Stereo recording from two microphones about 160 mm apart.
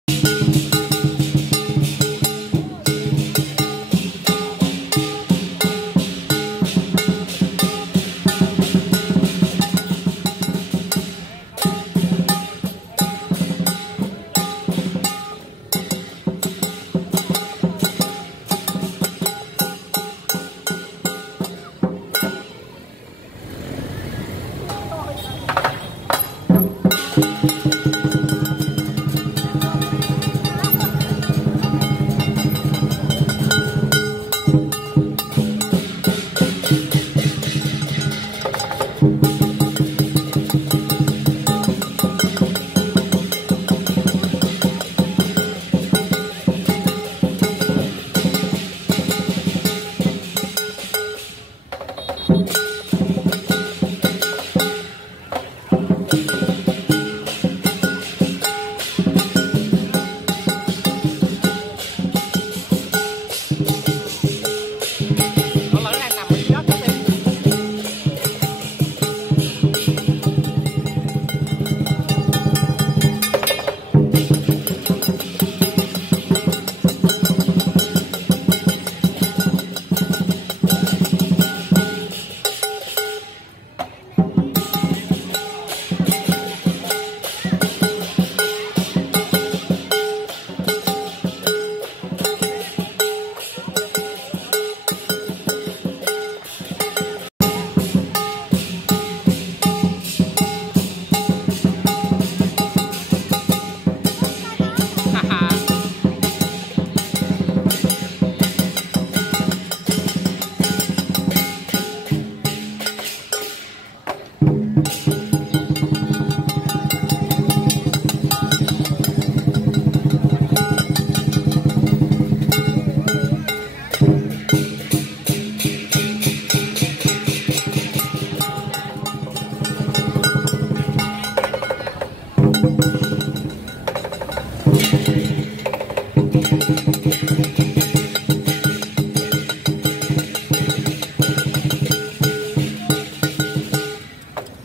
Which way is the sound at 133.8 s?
20° right (ahead or behind).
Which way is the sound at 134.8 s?
40° right (ahead or behind).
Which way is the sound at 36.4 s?
30° right (ahead or behind).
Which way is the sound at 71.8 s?
15° right (ahead or behind).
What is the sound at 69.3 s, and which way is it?
Music, 10° right (ahead or behind).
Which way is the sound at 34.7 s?
15° right (ahead or behind).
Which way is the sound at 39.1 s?
15° right (ahead or behind).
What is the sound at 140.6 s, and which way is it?
Music, 30° right (ahead or behind).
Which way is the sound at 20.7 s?
15° right (ahead or behind).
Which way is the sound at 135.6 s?
50° right (ahead or behind).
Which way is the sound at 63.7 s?
20° right (ahead or behind).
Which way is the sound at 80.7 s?
20° right (ahead or behind).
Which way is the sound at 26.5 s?
10° right (ahead or behind).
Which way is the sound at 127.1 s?
30° right (ahead or behind).